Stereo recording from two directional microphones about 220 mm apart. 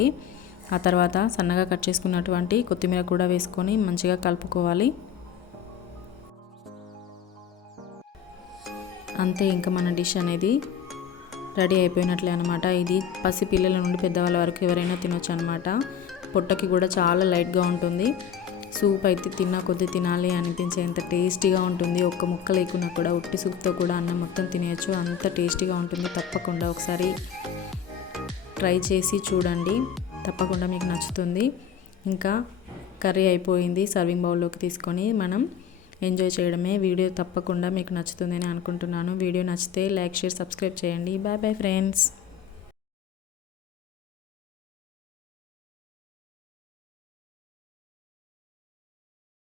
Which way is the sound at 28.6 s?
40° left (ahead or behind).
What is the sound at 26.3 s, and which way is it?
Speech, 40° left (ahead or behind).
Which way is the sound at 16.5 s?
40° left (ahead or behind).